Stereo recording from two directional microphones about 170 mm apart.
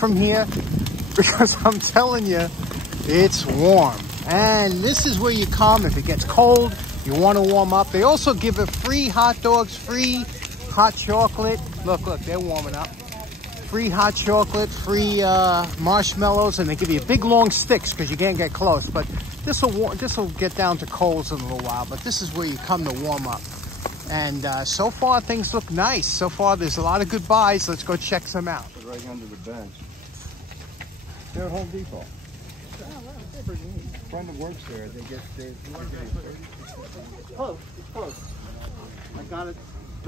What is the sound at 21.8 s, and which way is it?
Speech, 30° right (ahead or behind).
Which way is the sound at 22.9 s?
Centre (ahead or behind).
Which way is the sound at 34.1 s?
60° right (ahead or behind).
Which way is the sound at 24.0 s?
20° right (ahead or behind).